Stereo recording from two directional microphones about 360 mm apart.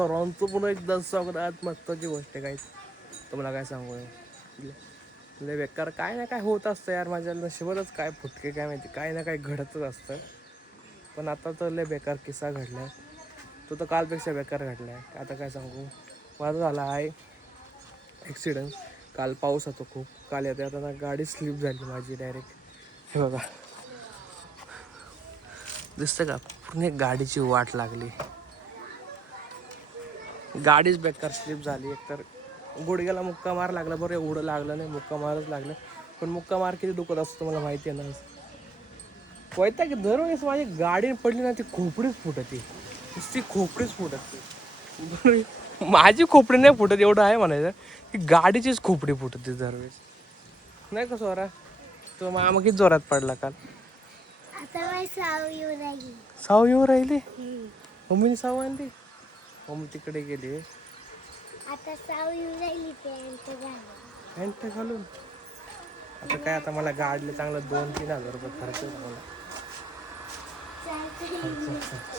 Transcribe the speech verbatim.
रॉनचं पुन्हा एकदा स्वागत. आज महत्त्वाची गोष्ट काय तुम्हाला काय सांगू लय बेकार काय ना काय होत असतं यार. माझ्या नशिबातच काय फुटके काय माहिती काय ना काय घडतच असतं. पण आता तर लय बेकार किस्सा घडला आहे. तो तर कालपेक्षा बेकार घडला आहे. आता काय सांगू माझं झाला आहे ॲक्सिडेंट. काल पाऊस होतो खूप. काल येते आता गाडी स्लिप झाली माझी डायरेक्ट. हे बघा दिसतं का पूर्ण गाडीची वाट लागली. गाडीच बेकार स्लिप झाली. एकतर गुडघ्याला मुक्का मार लागला. बरं एवढं लागलं नाही मुक्का मारच लागलं. पण मुक्का मार किती दुखत असतं मला माहिती आहे ना. वैता की दरवेळेस माझी गाडी पडली ना ती खोपडीच फुटते. नुसती खोपडीच फुटते. माझी खोपडी नाही फुटत एवढं आहे म्हणायचं की गाडीचीच खोपडी फुटते दरवेळेस. नाही का सोरा तो मामा किती जोरात पडला काल. साव येऊ राहिली मम्मीने साव आणली. मम्मी तिकडे गेली आता साव येऊ राहिली पॅन्ट घालून. आता काय आता मला गाडीला चांगलं दोन तीन हजार रुपये खर्च मला.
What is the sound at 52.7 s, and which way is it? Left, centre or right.
Speech, centre.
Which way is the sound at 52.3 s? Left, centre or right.
Right.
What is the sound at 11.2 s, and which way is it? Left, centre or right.
Speech, centre.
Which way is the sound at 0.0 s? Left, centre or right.
Centre.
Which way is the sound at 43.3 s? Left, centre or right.
Centre.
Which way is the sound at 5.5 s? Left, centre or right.
Centre.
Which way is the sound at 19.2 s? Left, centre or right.
Centre.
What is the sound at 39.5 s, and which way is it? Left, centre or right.
Speech, centre.